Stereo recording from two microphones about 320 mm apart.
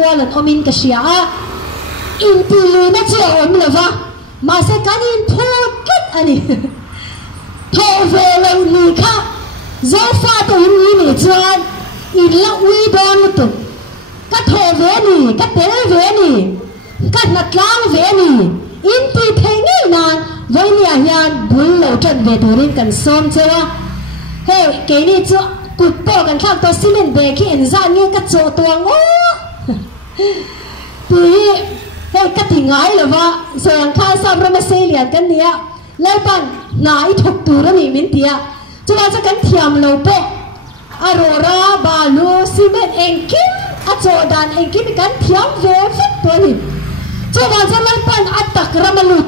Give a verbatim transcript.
Walan omin ka siya intili na siya om lava masa kanin phuket ani tho ve lo ni kha zo fa to ni ni chuan in la wi don tu ka tho ve ni ka tel ve ni ka na tlang ve ni in ti thei na voi ni a hian bul lo tran ve turin kan som chewa he ke ni chu kut po kan thak to cement be ki en zan ni ka cho tuang o tui he ka ti ngai lova sorang kha sam rama selian kan nia lepan nai thok tur ni min tia chuwa cha kan thiam lo po arora balu cement engkim a cho dan engkim kan thiam ve fet po ni chuwa cha lepan atak ramalu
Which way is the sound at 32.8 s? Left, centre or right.
Centre.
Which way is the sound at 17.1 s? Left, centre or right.
Centre.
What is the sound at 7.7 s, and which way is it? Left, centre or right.
A woman's voice, centre.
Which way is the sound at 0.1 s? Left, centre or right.
Centre.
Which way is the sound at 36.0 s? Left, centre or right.
Centre.